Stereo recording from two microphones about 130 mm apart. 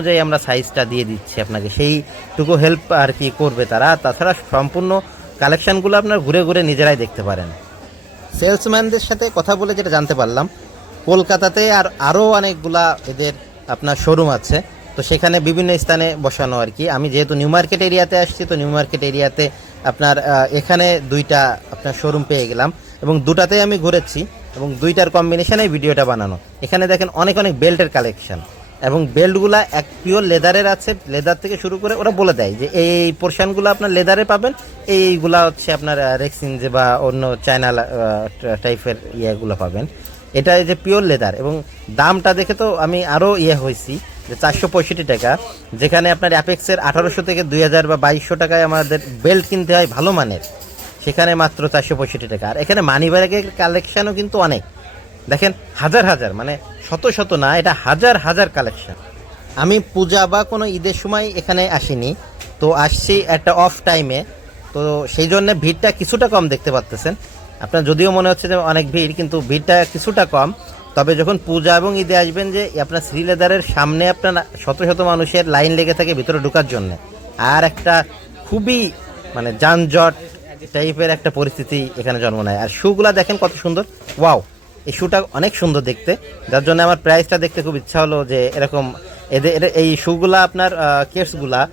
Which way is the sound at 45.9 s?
20° right (ahead or behind).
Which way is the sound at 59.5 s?
30° right (ahead or behind).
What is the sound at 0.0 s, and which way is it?
Speech, 15° right (ahead or behind).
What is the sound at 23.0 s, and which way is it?
A man's voice, 20° right (ahead or behind).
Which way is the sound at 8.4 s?
30° right (ahead or behind).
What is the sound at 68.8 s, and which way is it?
A man's voice, 20° right (ahead or behind).